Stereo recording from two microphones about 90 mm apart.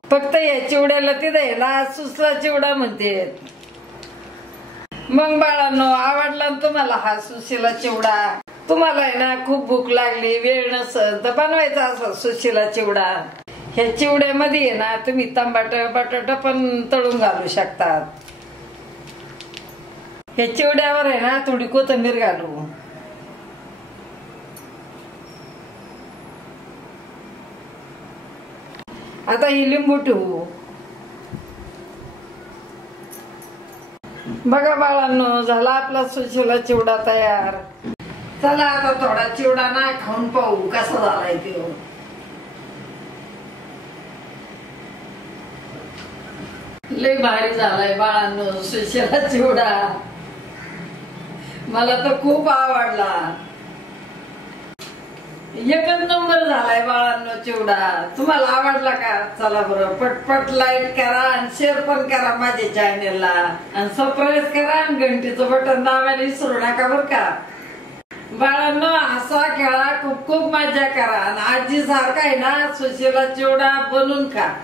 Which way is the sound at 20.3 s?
25° right (ahead or behind).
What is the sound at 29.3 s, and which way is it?
A woman's voice, 30° right (ahead or behind).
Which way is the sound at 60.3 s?
5° right (ahead or behind).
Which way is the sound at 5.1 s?
15° right (ahead or behind).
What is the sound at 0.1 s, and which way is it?
A woman's voice, 30° right (ahead or behind).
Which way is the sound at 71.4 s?
Centre (ahead or behind).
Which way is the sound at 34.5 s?
35° right (ahead or behind).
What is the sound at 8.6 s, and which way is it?
Speech, 25° right (ahead or behind).